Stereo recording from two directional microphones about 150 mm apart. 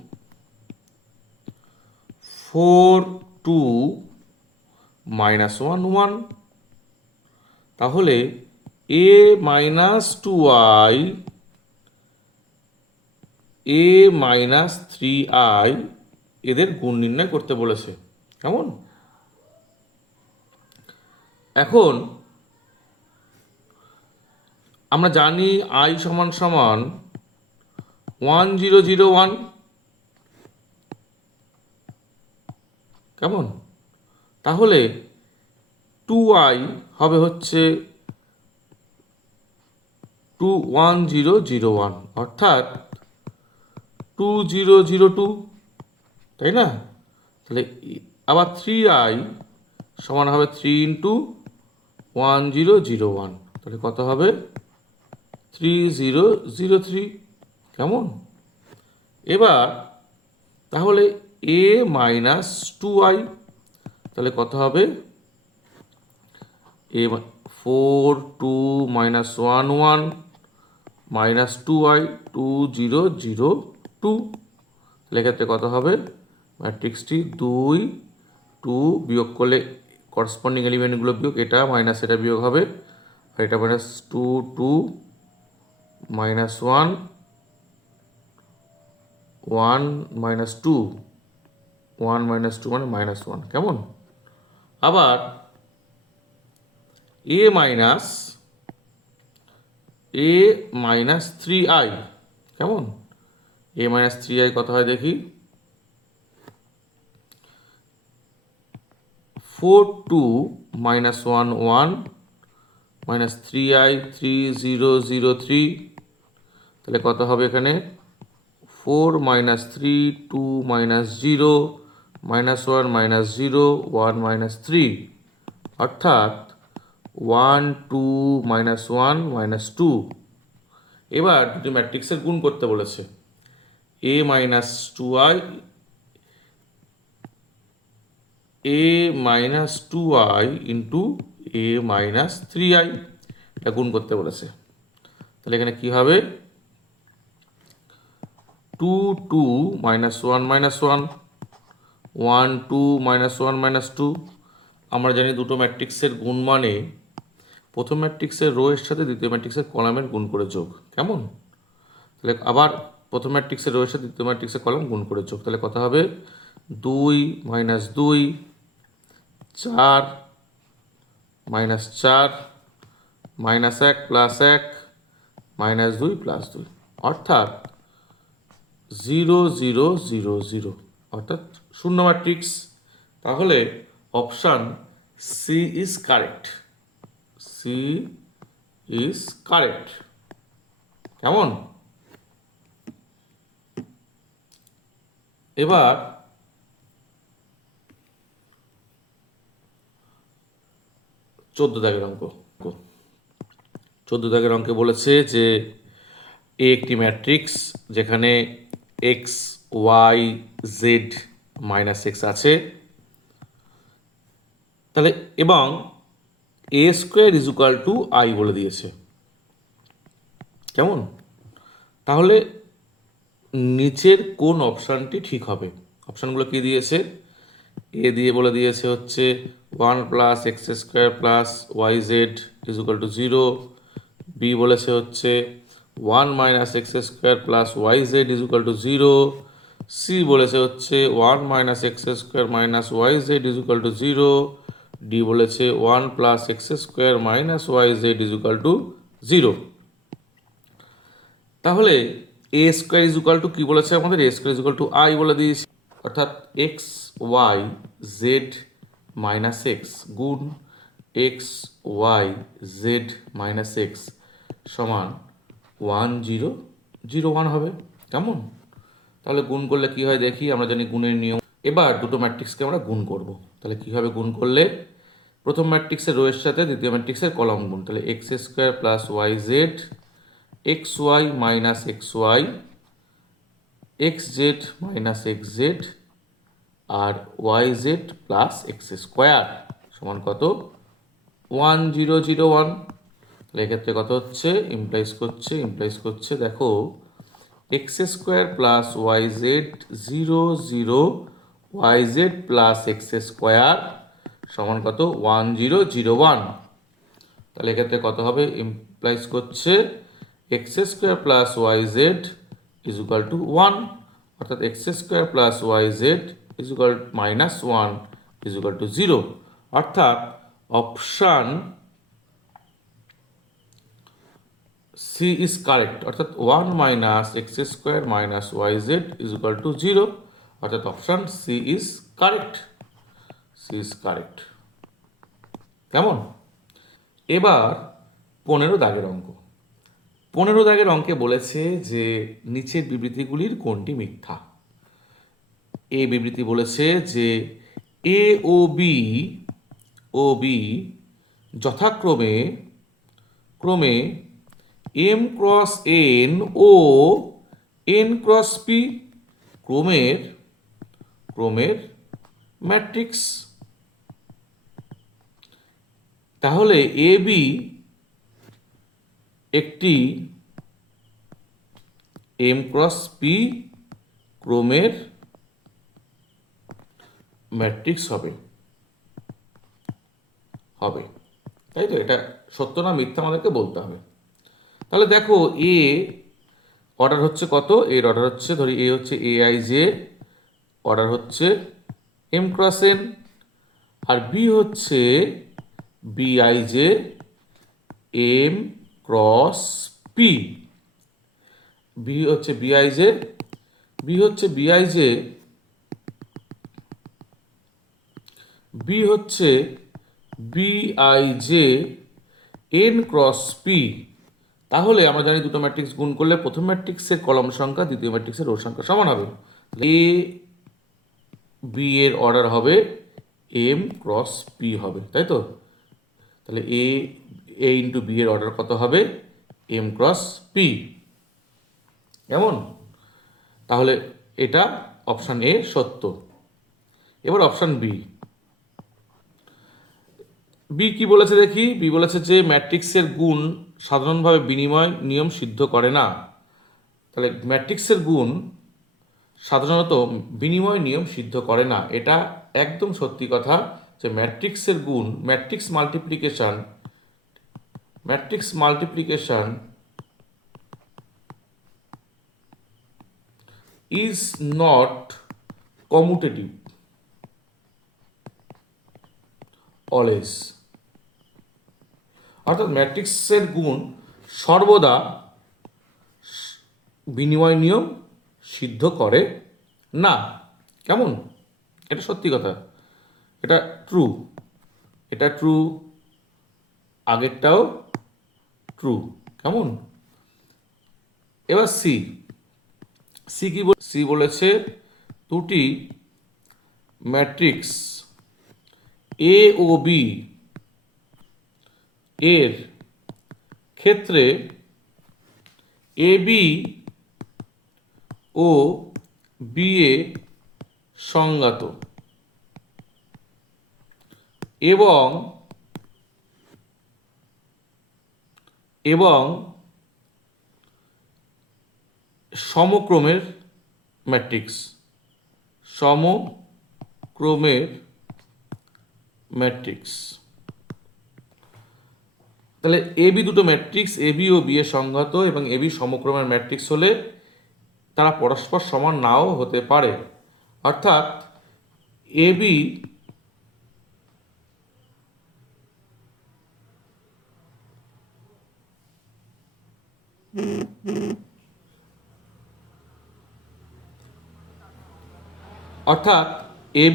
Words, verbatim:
Four two minus one one, তাহলে এ minus two I A minus three I এদের গুণ নির্ণয় করতে বলেছে। কেমন? এখন আমরা জানি আই সমান সমান ওয়ান জিরো জিরো ওয়ান। কেমন? তাহলে টু আই হবে হচ্ছে two one zero zero one, অর্থাৎ টু জিরো জিরো টু, তাই না? তাহলে আবার থ্রি আই সমান হবে three into one zero zero one, তাহলে কত হবে? Three zero zero three. কেমন? এবার তাহলে এ মাইনাস টু আই, তাহলে কত হবে? এ four two minus one one minus two I two zero zero two, তাহলে এক্ষেত্রে কত হবে? ম্যাট্রিক্সটি দুই টু বিয়োগ করলে করসপন্ডিং এলিমেন্টগুলো বিয়োগ, এটা মাইনাস এটা বিয়োগ হবে, আর এটা minus two two minus one one minus two one minus two মানে মাইনাস ওয়ান। কেমন? আবার এ minus A minus three I, কেমন? এ মাইনাস থ্রি আই কত হয় দেখি? Four two minus one one minus three I three zero zero three, তাহলে কত হবে এখানে? Four minus three two minus zero minus one minus zero one minus three, অর্থাৎ one two minus one minus two. এবার দুটি ম্যাট্রিক্সের গুণ করতে বলেছে। এ minus two I A minus two I into A minus three I, এটা গুণ করতে বলেছে। তাহলে এখানে কি হবে? Two two minus one minus one one two minus one minus two. আমরা জানি দুটো ম্যাট্রিক্সের গুণ মানে প্রথম ম্যাট্রিক্সের রো এর সাথে দ্বিতীয় ম্যাট্রিক্সের কলামের গুণ করে যোগ। কেমন? তাহলে আবার প্রথম ম্যাট্রিক্সের রো এর সাথে দ্বিতীয় ম্যাট্রিক্সের কলাম গুণ করে যোগ, তাহলে কত হবে? দুই মাইনাস দুই, চার মাইনাস চার মাইনাস এক প্লাস এক মাইনাস দুই প্লাস দুই, অর্থাৎ জিরো জিরো জিরো জিরো, অর্থাৎ শূন্য ম্যাট্রিক্স। তাহলে option C is correct, C is correct. কেমন? এবার চোদ্দ দাগের অঙ্ক। চোদ্দ দাগের অঙ্কে বলেছে যে এ একটি ম্যাট্রিক্স যেখানে x Y Z minus x আছে, তাহলে এবং এ square is equal to I বলে দিয়েছে। কেমন? তাহলে নিচের কোন অপশানটি ঠিক হবে? অপশানগুলো কি দিয়েছে? এ দিয়ে বলে দিয়েছে হচ্ছে one plus x square plus Y Z is equal to zero, B বলেছে হচ্ছে one minus x square plus Y Z is equal to zero, C বলেছে হচ্ছে one minus x square minus Y Z is equal to zero, D বলেছে one plus x square minus Y Z is equal to zero. তাহলে এ square is equal to কি বলেছে আমাদের? এ square is equal to I বলে দিয়েছি, অর্থাৎ x Y Z minus x গুণ x Y Z minus x সমান ওয়ান জিরো জিরো ওয়ান হবে। কেমন? তাহলে গুণ করলে কি হয় দেখি, আমরা জানি গুণের নিয়ম। এবার দুটো ম্যাট্রিক্সকে আমরা গুণ করব। তাহলে কীভাবে গুণ করলে? প্রথম ম্যাট্রিক্সের রো এর সাথে দ্বিতীয় ম্যাট্রিক্সের কলম গুণ, তাহলে x square plus Y Z x Y minus x Y x Z minus x Z আর Y Z plus x square সমান কত ওয়ান জিরো জিরো ওয়ান। এক্ষেত্রে কত হচ্ছে ইমপ্লাইজ করছে ইমপ্লাইজ করছে দেখো x square plus Y Z zero zero Y Z plus x square সমান কত ওয়ান জিরো জিরো ওয়ান। তাহলে এক্ষেত্রে কত হবে ইমপ্লাইজ করছে x square plus Y Z is equal to one, অর্থাৎ x square plus Y Z is equal minus one is equal to zero. অর্থাৎ option C is correct, অর্থাৎ one minus x square minus Y Z is equal to zero, অর্থাৎ option C is correct, C is correct. কেমন? এবার পনেরো দাগের অঙ্ক। পনেরো দাগের অঙ্কে বলেছে যে নিচের বিবৃতিগুলির কোনটি মিথ্যা। এ বিবৃতি বলেছে যে এ ও বি ও বি যথাক্রমে ক্রমে M cross N O N cross P ক্রমের ক্রমের ম্যাট্রিক্স। তাহলে এ বি একটি এম ক্রস পি ক্রমের ম্যাট্রিক্স হবে হবে তাই তো? এটা সত্য না মিথ্যা আমাদেরকে বলতে হবে। তাহলে দেখো এ অর্ডার হচ্ছে কত, এর অর্ডার হচ্ছে ধরি এ হচ্ছে এ আই জে, অর্ডার হচ্ছে এম ক্রস এন, আর বি হচ্ছে B I J M cross P. B হচ্ছে বি আই জে বি হচ্ছে বি আই জে বি হচ্ছে B I J N cross P. তাহলে আমরা জানি দুটো ম্যাট্রিক্স গুণ করলে প্রথম ম্যাট্রিক্সের কলম সংখ্যা দ্বিতীয় ম্যাট্রিক্সের রো সংখ্যা সমান হবে। এ বি এর অর্ডার হবে এম ক্রস পি হবে, তাই তো? তাহলে এ এ ইন্টু বি এর অর্ডার কত হবে এম ক্রস পি। কেমন? তাহলে এটা অপশান এ সত্য। এবার অপশান বি। বি কি বলেছে দেখি। বি বলেছে যে ম্যাট্রিক্সের গুণ সাধারণভাবে বিনিময় নিয়ম সিদ্ধ করে না। তাহলে ম্যাট্রিক্সের গুণ সাধারণত বিনিময় নিয়ম সিদ্ধ করে না, এটা একদম সত্যি কথা যে ম্যাট্রিক্সের গুণ matrix multiplication matrix multiplication is not commutative always. অর্থাৎ ম্যাট্রিক্সের গুণ সর্বদা বিনিময় নিয়ম সিদ্ধ করে না। কেমন? এটা সত্যি কথা, এটা ট্রু, এটা ট্রু, আগেরটাও ট্রু। কেমন? এবার সি। সি কি সি বলেছে দুটি ম্যাট্রিক্স এ ও বি এর ক্ষেত্রে A B O B A সংজ্ঞাত এবং এবং সমক্রমের ম্যাট্রিক্স সমক্রমের ম্যাট্রিক্স। তাহলে এ বি দুটো matrix A B O B এর সংজ্ঞাত এবং এ বি সমক্রমের ম্যাট্রিক্স হলে তারা পরস্পর সমান নাও হতে পারে। অর্থাৎ এ বি অর্থাৎ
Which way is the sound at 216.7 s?
35° left (ahead or behind).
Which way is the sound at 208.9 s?
40° left (ahead or behind).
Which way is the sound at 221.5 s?
40° left (ahead or behind).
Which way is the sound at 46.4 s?
40° left (ahead or behind).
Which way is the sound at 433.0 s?
35° left (ahead or behind).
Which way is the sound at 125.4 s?
35° left (ahead or behind).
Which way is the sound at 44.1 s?
35° left (ahead or behind).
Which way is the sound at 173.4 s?
35° left (ahead or behind).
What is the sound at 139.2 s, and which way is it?
Speech, 40° left (ahead or behind).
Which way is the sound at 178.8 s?
35° left (ahead or behind).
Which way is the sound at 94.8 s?
40° left (ahead or behind).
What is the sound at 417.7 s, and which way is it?
Speech, 35° left (ahead or behind).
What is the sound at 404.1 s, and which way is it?
Speech, 35° left (ahead or behind).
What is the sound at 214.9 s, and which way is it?
Speech, 40° left (ahead or behind).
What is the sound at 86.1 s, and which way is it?
A man's voice, 30° left (ahead or behind).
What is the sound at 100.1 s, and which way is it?
Speech, 35° left (ahead or behind).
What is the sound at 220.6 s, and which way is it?
Speech, 40° left (ahead or behind).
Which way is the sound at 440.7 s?
35° left (ahead or behind).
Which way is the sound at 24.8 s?
40° left (ahead or behind).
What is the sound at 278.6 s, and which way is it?
Speech, 35° left (ahead or behind).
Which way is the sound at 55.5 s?
35° left (ahead or behind).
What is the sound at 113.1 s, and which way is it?
Speech, 35° left (ahead or behind).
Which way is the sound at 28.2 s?
40° left (ahead or behind).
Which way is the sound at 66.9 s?
30° left (ahead or behind).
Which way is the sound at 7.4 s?
40° left (ahead or behind).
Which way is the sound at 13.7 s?
40° left (ahead or behind).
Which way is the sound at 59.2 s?
40° left (ahead or behind).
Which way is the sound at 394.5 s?
35° left (ahead or behind).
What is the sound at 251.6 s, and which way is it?
Speech, 40° left (ahead or behind).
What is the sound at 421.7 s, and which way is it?
Speech, 35° left (ahead or behind).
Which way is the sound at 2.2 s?
45° left (ahead or behind).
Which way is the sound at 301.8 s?
35° left (ahead or behind).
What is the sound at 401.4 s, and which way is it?
Speech, 35° left (ahead or behind).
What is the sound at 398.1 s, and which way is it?
Speech, 35° left (ahead or behind).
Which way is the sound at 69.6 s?
35° left (ahead or behind).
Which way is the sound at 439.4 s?
35° left (ahead or behind).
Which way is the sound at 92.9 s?
30° left (ahead or behind).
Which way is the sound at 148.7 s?
35° left (ahead or behind).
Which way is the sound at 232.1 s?
40° left (ahead or behind).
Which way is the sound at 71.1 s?
35° left (ahead or behind).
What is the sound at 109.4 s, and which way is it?
Speech, 35° left (ahead or behind).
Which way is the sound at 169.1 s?
35° left (ahead or behind).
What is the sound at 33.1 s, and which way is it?
A man's voice, 40° left (ahead or behind).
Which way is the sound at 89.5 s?
25° left (ahead or behind).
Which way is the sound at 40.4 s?
35° left (ahead or behind).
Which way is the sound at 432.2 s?
30° left (ahead or behind).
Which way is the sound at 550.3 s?
60° left (ahead or behind).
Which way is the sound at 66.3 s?
35° left (ahead or behind).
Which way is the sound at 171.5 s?
35° left (ahead or behind).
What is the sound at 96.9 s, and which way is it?
Speech, 35° left (ahead or behind).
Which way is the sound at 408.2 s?
35° left (ahead or behind).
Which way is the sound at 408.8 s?
35° left (ahead or behind).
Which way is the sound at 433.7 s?
35° left (ahead or behind).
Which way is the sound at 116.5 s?
35° left (ahead or behind).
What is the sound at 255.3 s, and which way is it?
Speech, 35° left (ahead or behind).